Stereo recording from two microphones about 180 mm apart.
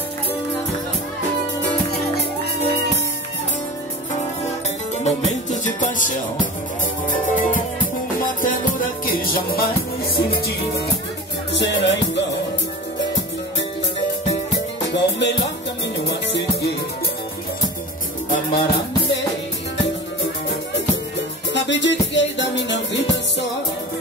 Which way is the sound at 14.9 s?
80° left.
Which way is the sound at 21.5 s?
80° left.